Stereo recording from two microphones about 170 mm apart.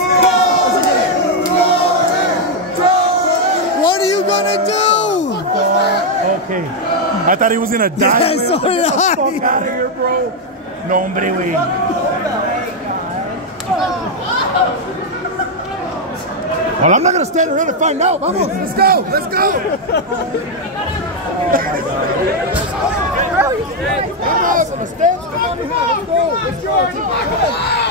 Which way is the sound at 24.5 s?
50° right (ahead or behind).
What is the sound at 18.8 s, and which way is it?
A man's voice, 65° right (ahead or behind).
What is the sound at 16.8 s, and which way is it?
Speech, 45° right (ahead or behind).